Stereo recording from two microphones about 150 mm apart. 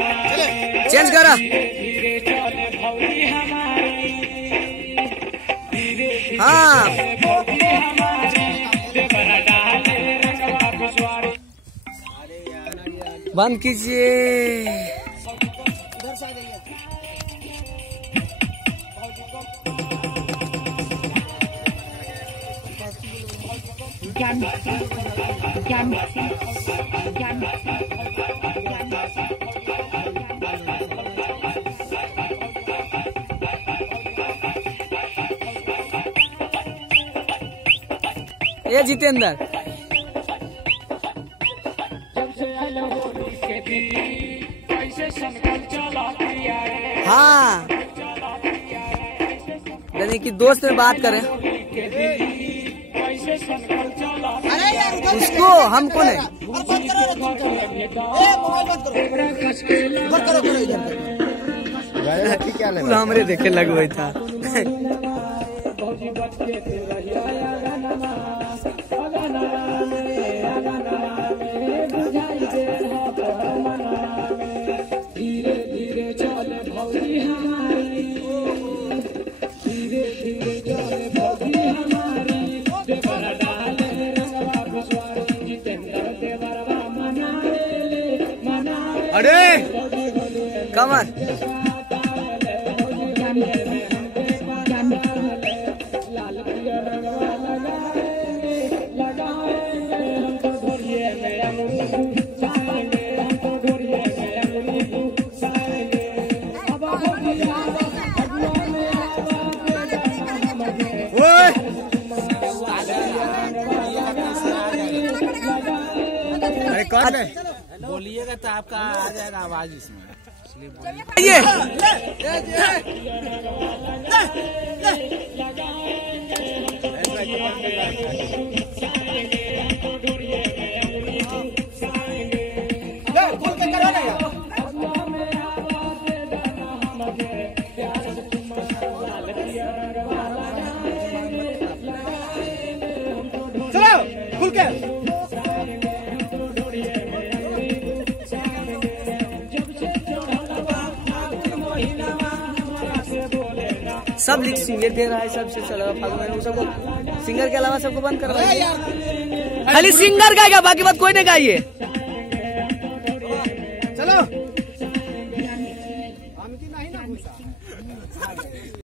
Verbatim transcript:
Change करा। हाँ बंद कीजिए। ये जितेंद्र हाँ यानी कि दोस्त में बात करें उसको हमको नहीं हमरे देखे लगवे था। अरे कमर अरे कौन है बोलिएगा तो आपका आ जाएगा आवाज इसमें, इसलिए बोलिए। चलो खुल के सब लिख सिंगर दे रहा है, सबसे चला फालतू में सबको सिंगर के अलावा सबको बंद करवा दिया। खाली सिंगर गाएगा, बाकी बात कोई नहीं गाइए। चलो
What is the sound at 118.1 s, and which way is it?
Speech, 40° right (ahead or behind).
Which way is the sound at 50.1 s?
10° left (ahead or behind).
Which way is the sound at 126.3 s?
55° right (ahead or behind).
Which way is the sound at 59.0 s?
90° left.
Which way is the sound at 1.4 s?
55° left (ahead or behind).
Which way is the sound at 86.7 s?
50° right (ahead or behind).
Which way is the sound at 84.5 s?
50° right (ahead or behind).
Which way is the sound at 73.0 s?
30° right (ahead or behind).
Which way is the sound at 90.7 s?
20° right (ahead or behind).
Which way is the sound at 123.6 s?
50° right (ahead or behind).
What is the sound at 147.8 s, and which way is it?
Music, 55° right (ahead or behind).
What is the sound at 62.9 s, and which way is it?
Speech, 15° right (ahead or behind).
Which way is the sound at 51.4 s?
50° left (ahead or behind).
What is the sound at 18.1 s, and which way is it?
Music, 45° left (ahead or behind).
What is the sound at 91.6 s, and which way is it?
Music, 50° right (ahead or behind).